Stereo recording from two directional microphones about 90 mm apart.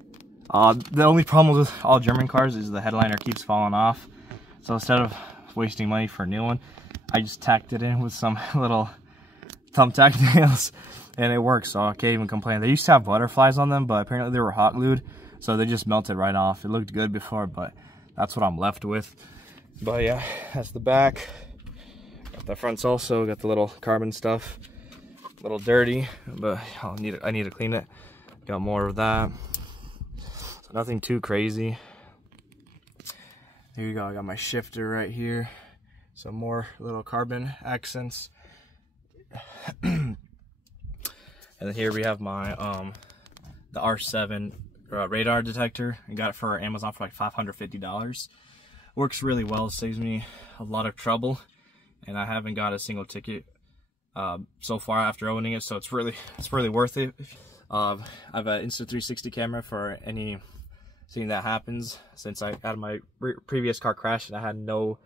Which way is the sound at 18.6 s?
5° right (ahead or behind).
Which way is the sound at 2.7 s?
5° right (ahead or behind).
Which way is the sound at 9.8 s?
35° right (ahead or behind).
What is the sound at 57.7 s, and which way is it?
Speech, 50° left (ahead or behind).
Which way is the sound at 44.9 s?
20° left (ahead or behind).